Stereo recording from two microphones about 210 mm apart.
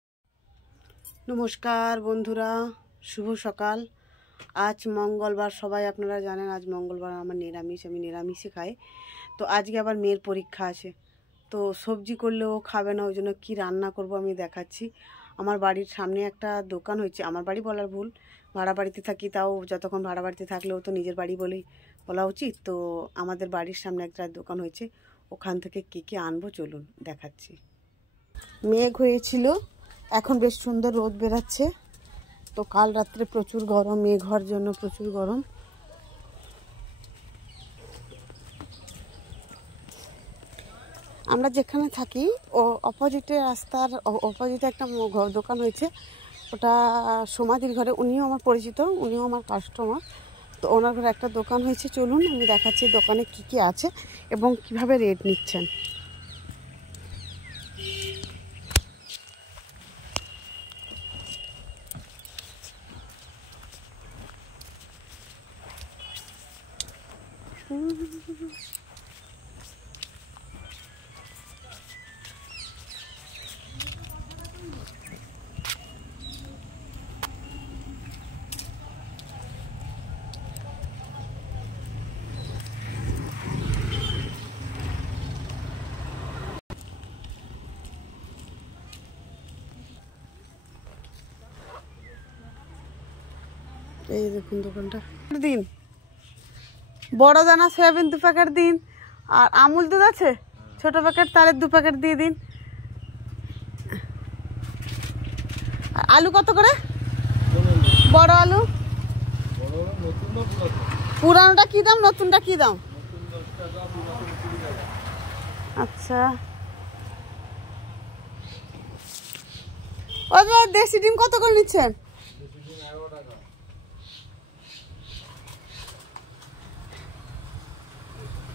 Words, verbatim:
नमस्कार बंधुरा शुभ सकाल। आज मंगलवार सबाई आपनारा जानेन आज मंगलवार आमार निरामिष आमी निरामिषे खाई। तो आज के आबार मेয়ের परीक्षा आछे तो सब्जी करलेও खाबे ना ओइजন্য कि रान्ना करब आमी देखाচ্ছি। আমার বাড়ির সামনে একটা দোকান হয়েছে, আমার বাড়ি বলার ভুল, ভাড়া বাড়িতে থাকি, তাও যতক্ষণ ভাড়া বাড়িতে থাকলেও তো নিজের বাড়ি বলেই বলা উচিত। তো আমাদের বাড়ির সামনে একটা দোকান হয়েছে, ওখান থেকে কী কী আনবো চলুন দেখাচ্ছি। মেঘ হয়েছিল, এখন বেশ সুন্দর রোদ বেরাচ্ছে। তো কাল রাত্রে প্রচুর গরম, মেঘ হওয়ার জন্য প্রচুর গরম। আমরা যেখানে থাকি ও অপোজিটে রাস্তার অপোজিটে একটা দোকান হয়েছে, ওটা সমাধির ঘরে। উনিও আমার পরিচিত, উনিও আমার কাস্টমার। তো ওনার ঘরে একটা দোকান হয়েছে, চলুন আমি দেখাচ্ছি দোকানে কি কি আছে এবং কিভাবে রেট নিচ্ছেন। এই দেখুন দোকানটা দিন, বড় দানা সয়াবিন দু প্যাকেট দিন, আর আমুল দুধ আছে ছোট প্যাকেট, তাহলে দু প্যাকেট দিয়ে দিন। আর আলু কত করে? বড় আলু পুরানোটা কি দাম, নতুনটা কি দাম? আচ্ছা, ওই দেশি ডিম কত করে নিচ্ছেন?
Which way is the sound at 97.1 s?
30° right (ahead or behind).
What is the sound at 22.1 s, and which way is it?
Speech, 10° right (ahead or behind).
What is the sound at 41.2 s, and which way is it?
Speech, 30° right (ahead or behind).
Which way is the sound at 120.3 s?
5° right (ahead or behind).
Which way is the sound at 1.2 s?
5° right (ahead or behind).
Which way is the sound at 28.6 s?
10° right (ahead or behind).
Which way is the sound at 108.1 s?
25° right (ahead or behind).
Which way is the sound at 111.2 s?
20° right (ahead or behind).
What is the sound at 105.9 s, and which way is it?
Speech, 30° right (ahead or behind).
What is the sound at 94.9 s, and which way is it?
Speech, centre (ahead or behind).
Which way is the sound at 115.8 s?
30° right (ahead or behind).